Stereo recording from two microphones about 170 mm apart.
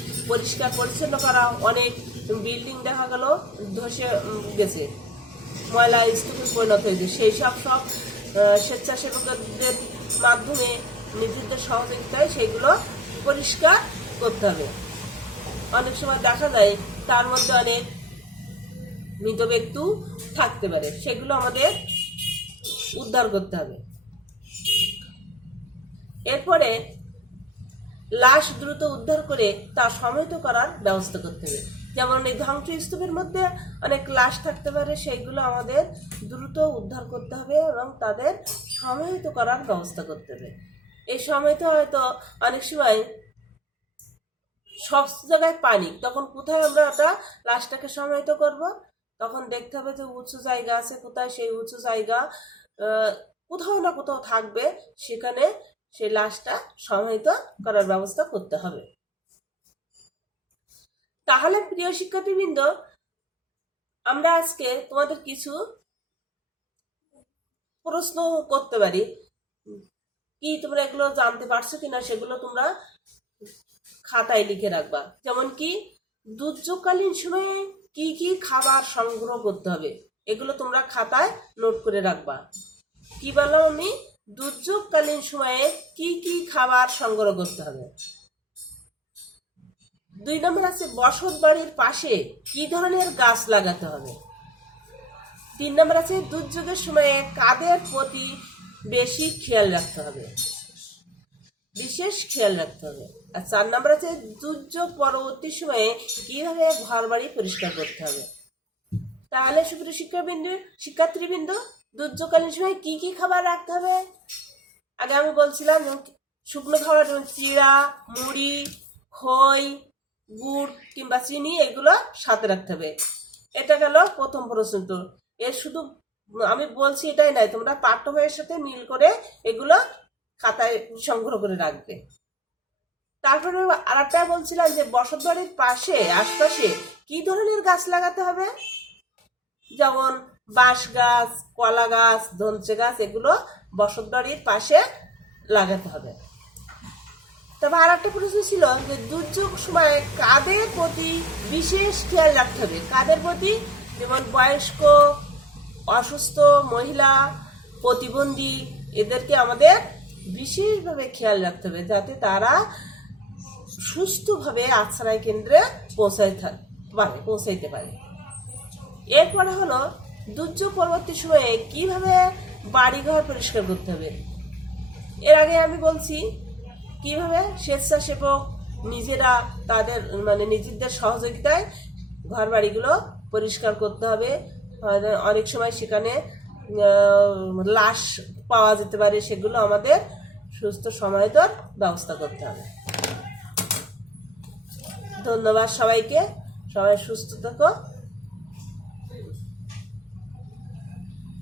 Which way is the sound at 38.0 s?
25° right (ahead or behind).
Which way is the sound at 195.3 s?
25° right (ahead or behind).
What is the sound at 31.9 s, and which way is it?
A woman's voice, 25° right (ahead or behind).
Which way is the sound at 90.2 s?
25° right (ahead or behind).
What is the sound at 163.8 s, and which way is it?
A woman's voice, 30° right (ahead or behind).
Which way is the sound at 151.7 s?
20° right (ahead or behind).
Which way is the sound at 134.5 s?
20° right (ahead or behind).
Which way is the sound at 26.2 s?
25° right (ahead or behind).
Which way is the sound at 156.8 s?
25° right (ahead or behind).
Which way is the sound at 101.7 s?
25° right (ahead or behind).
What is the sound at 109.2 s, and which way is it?
Speech, 25° right (ahead or behind).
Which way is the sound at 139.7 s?
20° right (ahead or behind).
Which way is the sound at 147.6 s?
20° right (ahead or behind).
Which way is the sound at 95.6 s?
25° right (ahead or behind).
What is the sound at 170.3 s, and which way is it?
A woman's voice, 25° right (ahead or behind).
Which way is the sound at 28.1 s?
25° right (ahead or behind).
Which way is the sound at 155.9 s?
25° right (ahead or behind).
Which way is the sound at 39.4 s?
25° right (ahead or behind).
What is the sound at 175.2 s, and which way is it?
A woman's voice, 25° right (ahead or behind).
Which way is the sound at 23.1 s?
25° right (ahead or behind).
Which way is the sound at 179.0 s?
25° right (ahead or behind).